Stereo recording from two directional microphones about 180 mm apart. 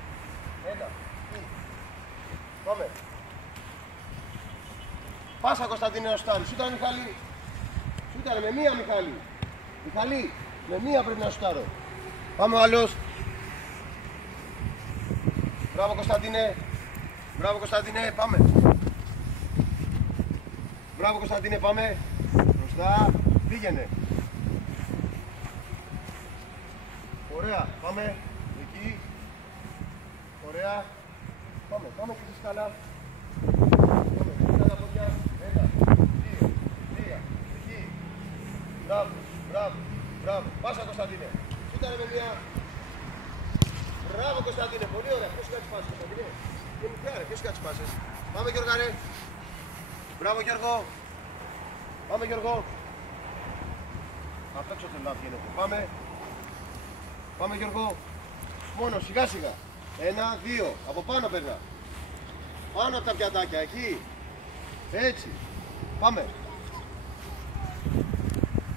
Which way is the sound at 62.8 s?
40° left (ahead or behind).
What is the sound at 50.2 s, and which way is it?
Speech, 45° left (ahead or behind).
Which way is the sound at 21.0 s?
45° left (ahead or behind).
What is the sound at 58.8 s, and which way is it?
Speech, 50° left (ahead or behind).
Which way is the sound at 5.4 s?
5° left (ahead or behind).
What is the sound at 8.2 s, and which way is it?
Speech, 35° right (ahead or behind).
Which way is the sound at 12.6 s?
5° left (ahead or behind).